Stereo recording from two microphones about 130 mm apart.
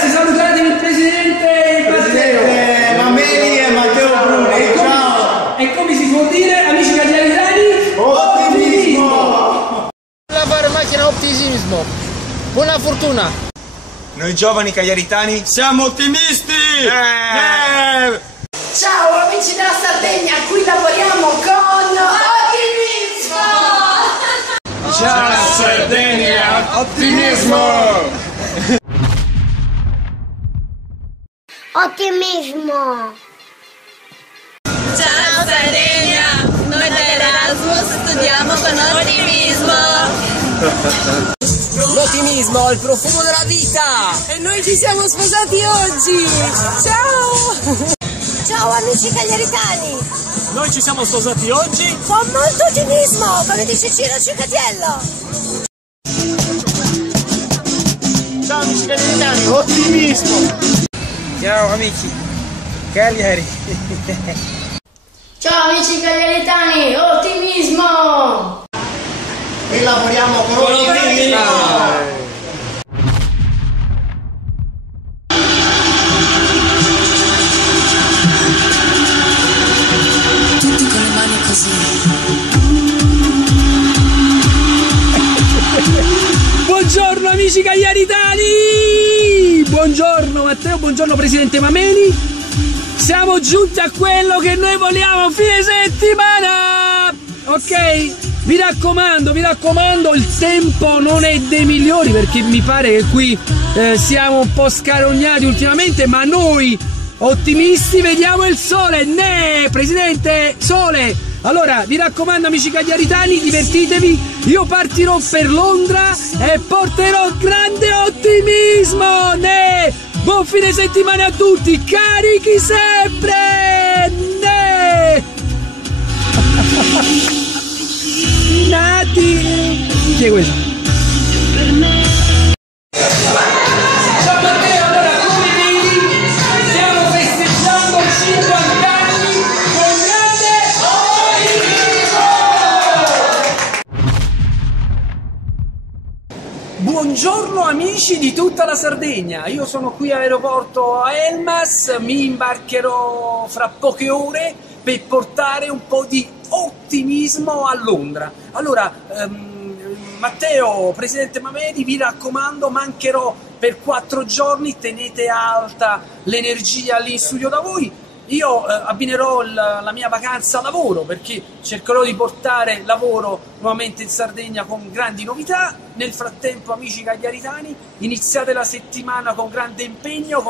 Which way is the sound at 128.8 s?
70° left (ahead or behind).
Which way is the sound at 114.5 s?
70° left (ahead or behind).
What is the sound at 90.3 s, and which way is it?
A man's voice, 70° left (ahead or behind).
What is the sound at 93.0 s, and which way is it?
A man's voice, 75° left (ahead or behind).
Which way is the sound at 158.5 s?
10° left (ahead or behind).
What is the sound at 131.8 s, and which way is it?
Music, 50° right (ahead or behind).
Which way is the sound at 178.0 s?
10° left (ahead or behind).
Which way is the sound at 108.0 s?
70° left (ahead or behind).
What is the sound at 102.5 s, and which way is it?
A man's voice, 65° left (ahead or behind).